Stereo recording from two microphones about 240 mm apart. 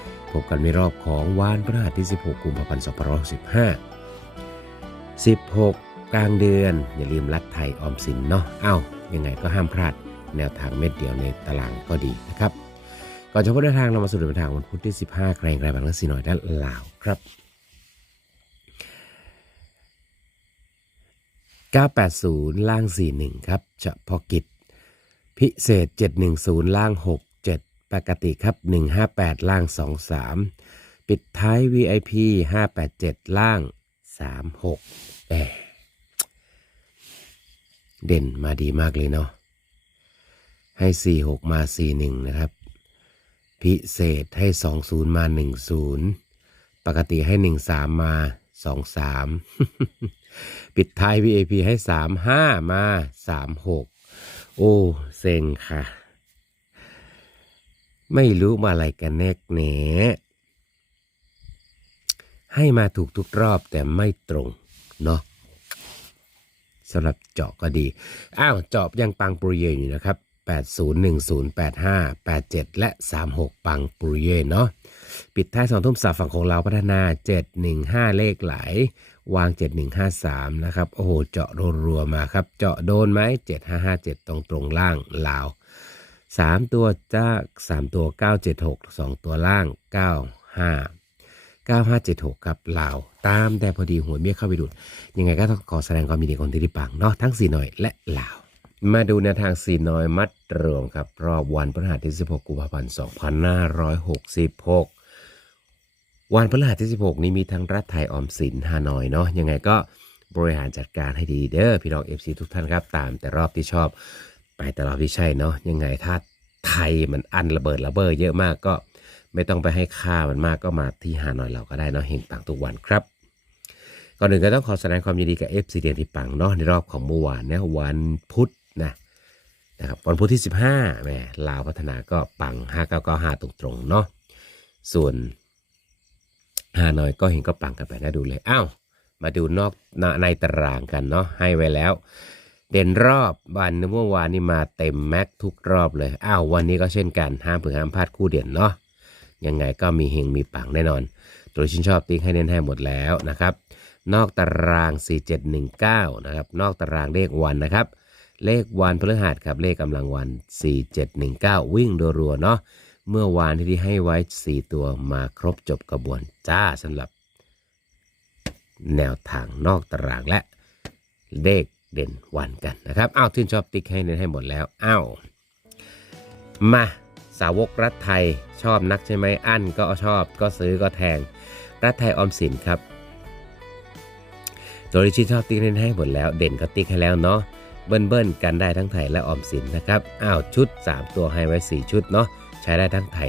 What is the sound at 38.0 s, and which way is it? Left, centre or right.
Speech, centre.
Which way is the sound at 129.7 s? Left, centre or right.
Centre.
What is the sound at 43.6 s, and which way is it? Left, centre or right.
Speech, centre.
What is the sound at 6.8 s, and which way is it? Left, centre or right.
Speech, centre.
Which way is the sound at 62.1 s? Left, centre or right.
Centre.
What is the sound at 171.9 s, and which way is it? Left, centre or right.
Speech, centre.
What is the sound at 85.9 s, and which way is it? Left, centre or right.
Speech, centre.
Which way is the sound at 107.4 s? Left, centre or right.
Centre.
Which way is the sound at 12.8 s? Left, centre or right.
Centre.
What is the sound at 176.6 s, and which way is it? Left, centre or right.
Speech, centre.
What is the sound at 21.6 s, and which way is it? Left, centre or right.
Speech, centre.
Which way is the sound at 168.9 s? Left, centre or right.
Centre.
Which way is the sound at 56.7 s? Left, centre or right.
Centre.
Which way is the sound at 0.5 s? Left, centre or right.
Centre.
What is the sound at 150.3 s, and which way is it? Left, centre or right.
Speech, centre.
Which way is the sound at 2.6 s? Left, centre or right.
Centre.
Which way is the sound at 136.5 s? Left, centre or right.
Centre.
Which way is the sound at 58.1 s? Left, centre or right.
Centre.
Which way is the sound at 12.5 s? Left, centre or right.
Centre.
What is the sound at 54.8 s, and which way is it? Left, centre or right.
Speech, centre.